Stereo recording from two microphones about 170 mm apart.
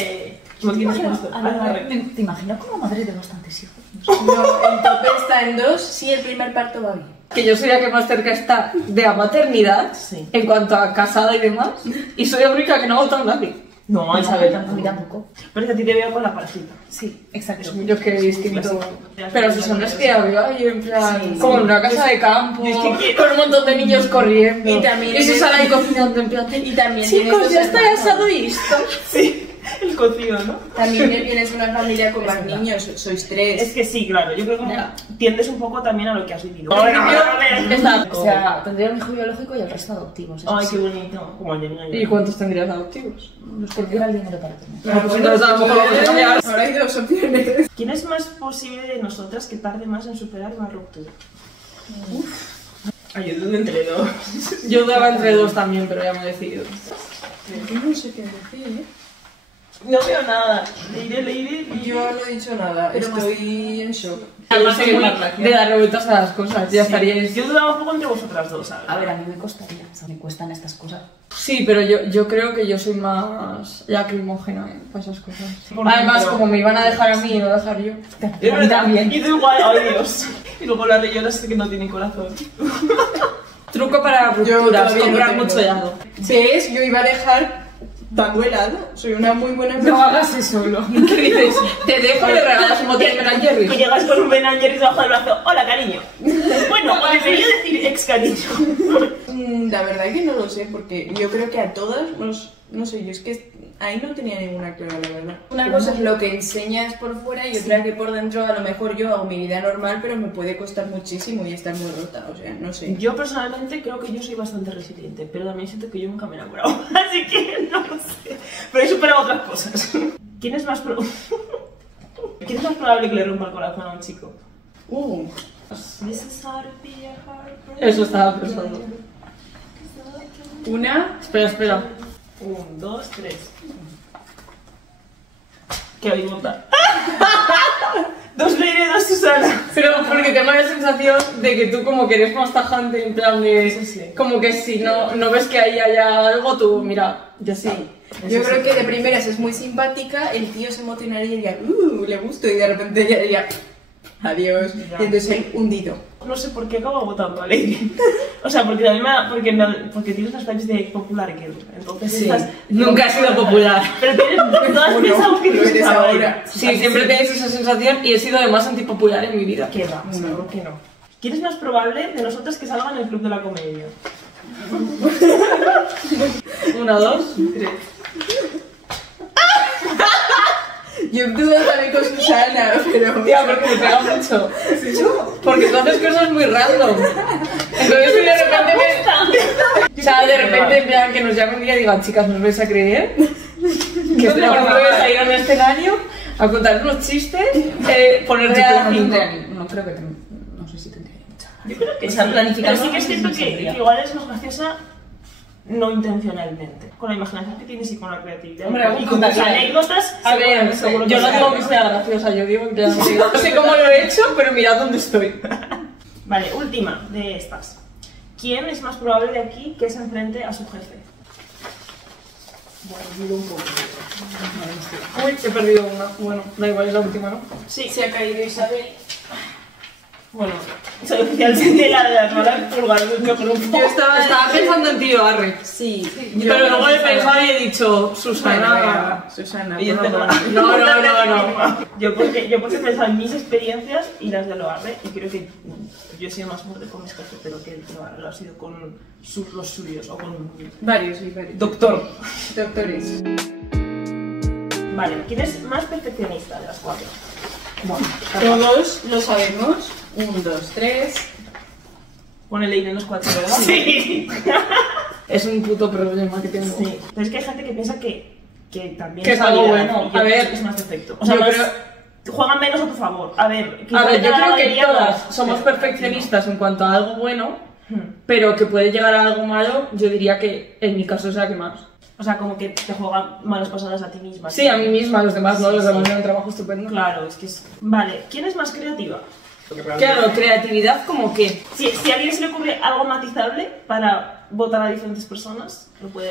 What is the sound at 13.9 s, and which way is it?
Speech, 10° left (ahead or behind).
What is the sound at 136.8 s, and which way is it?
Laughter, 5° right (ahead or behind).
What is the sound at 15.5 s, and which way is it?
A woman's voice, 5° left (ahead or behind).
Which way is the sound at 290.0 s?
5° right (ahead or behind).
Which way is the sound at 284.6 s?
5° right (ahead or behind).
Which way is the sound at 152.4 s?
20° right (ahead or behind).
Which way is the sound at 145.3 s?
5° right (ahead or behind).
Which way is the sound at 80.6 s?
5° left (ahead or behind).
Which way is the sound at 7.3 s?
5° right (ahead or behind).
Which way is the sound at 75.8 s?
5° right (ahead or behind).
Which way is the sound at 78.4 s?
5° left (ahead or behind).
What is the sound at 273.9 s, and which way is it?
A man's voice, 5° right (ahead or behind).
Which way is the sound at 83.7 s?
5° right (ahead or behind).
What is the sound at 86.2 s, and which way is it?
A man's voice, 20° right (ahead or behind).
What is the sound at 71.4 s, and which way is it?
Speech, 5° right (ahead or behind).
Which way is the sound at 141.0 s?
5° right (ahead or behind).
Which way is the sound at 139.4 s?
5° right (ahead or behind).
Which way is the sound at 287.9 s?
5° left (ahead or behind).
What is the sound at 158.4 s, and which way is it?
Speech, 5° left (ahead or behind).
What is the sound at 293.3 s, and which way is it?
Speech, 5° left (ahead or behind).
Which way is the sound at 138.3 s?
5° left (ahead or behind).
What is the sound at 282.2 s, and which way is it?
Speech, 5° left (ahead or behind).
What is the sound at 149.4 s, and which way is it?
Speech, 20° right (ahead or behind).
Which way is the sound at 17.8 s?
Centre (ahead or behind).